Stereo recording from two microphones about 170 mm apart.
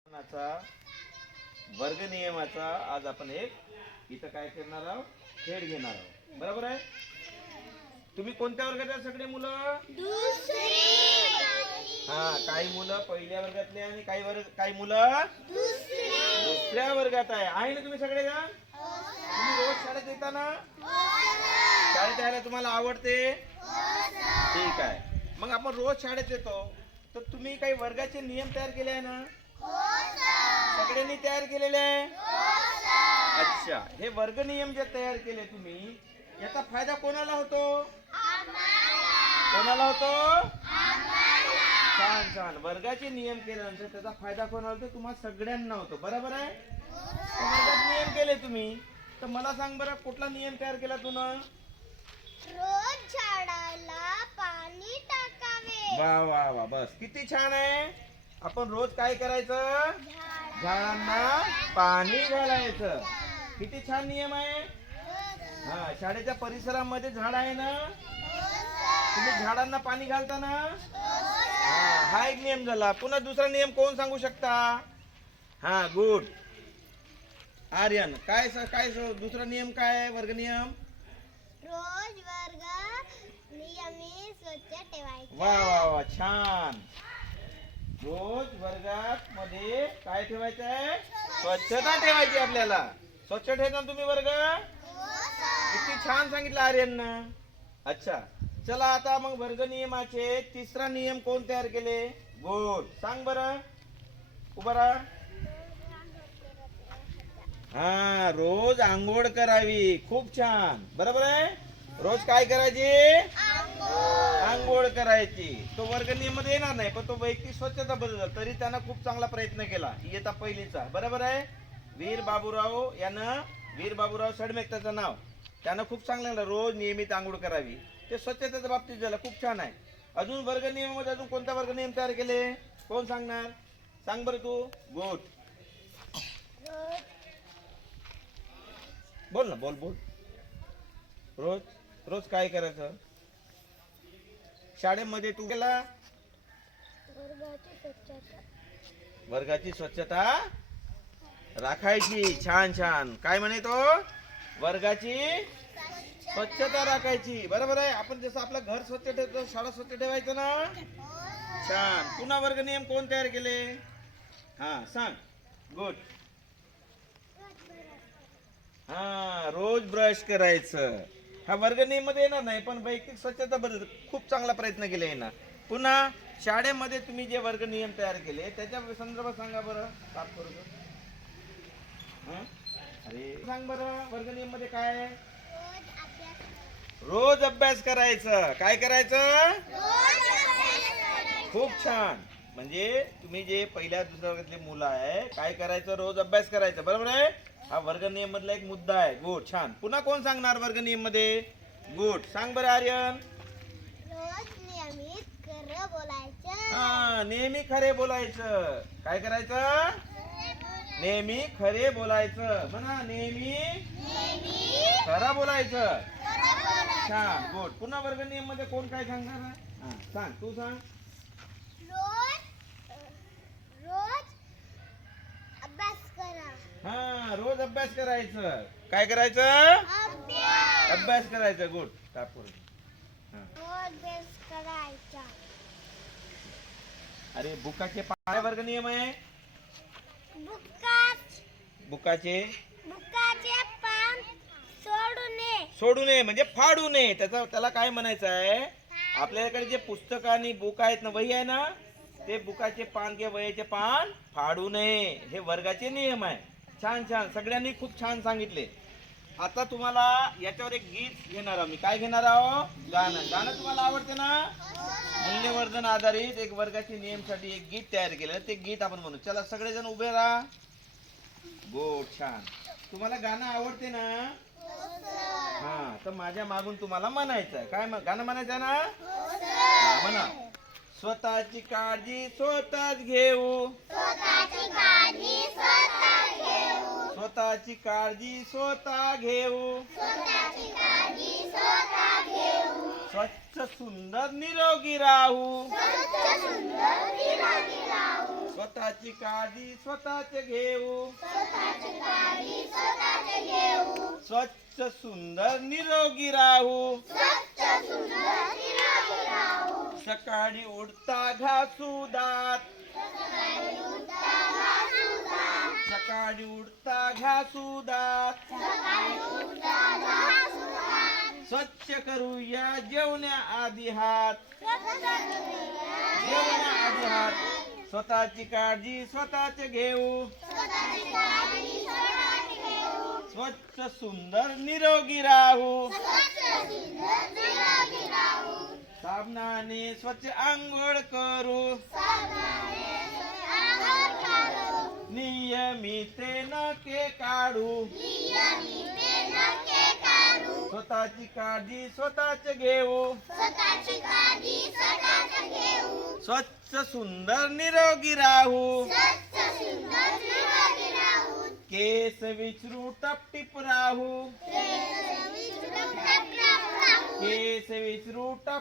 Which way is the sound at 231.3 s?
60° left (ahead or behind).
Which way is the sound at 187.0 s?
15° left (ahead or behind).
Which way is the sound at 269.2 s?
20° left (ahead or behind).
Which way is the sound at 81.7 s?
Centre (ahead or behind).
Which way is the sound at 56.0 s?
70° left (ahead or behind).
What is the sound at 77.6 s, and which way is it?
Speech, 60° right (ahead or behind).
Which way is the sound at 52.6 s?
Centre (ahead or behind).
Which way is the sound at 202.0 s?
Centre (ahead or behind).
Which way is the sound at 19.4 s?
5° right (ahead or behind).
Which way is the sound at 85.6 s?
35° right (ahead or behind).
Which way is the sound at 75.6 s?
15° right (ahead or behind).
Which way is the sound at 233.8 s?
10° left (ahead or behind).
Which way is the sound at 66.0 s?
15° right (ahead or behind).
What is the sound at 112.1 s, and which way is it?
Speech, 40° right (ahead or behind).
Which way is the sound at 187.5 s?
50° left (ahead or behind).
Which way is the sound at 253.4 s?
10° left (ahead or behind).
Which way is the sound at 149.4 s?
10° right (ahead or behind).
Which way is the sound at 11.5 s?
10° right (ahead or behind).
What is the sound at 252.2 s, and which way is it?
A man's voice, 10° left (ahead or behind).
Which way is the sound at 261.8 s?
25° left (ahead or behind).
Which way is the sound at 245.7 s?
45° left (ahead or behind).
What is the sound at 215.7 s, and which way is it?
Speech, 30° right (ahead or behind).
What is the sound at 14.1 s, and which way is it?
Speech, 50° right (ahead or behind).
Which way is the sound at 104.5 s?
15° right (ahead or behind).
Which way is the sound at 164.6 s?
45° left (ahead or behind).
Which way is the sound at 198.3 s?
35° left (ahead or behind).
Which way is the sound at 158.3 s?
50° left (ahead or behind).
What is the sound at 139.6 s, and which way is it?
Speech, 40° right (ahead or behind).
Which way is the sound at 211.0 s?
10° left (ahead or behind).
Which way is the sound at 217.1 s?
15° right (ahead or behind).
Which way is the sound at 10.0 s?
45° left (ahead or behind).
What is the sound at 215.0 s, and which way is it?
Speech, 5° right (ahead or behind).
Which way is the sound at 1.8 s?
20° right (ahead or behind).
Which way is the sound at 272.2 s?
50° left (ahead or behind).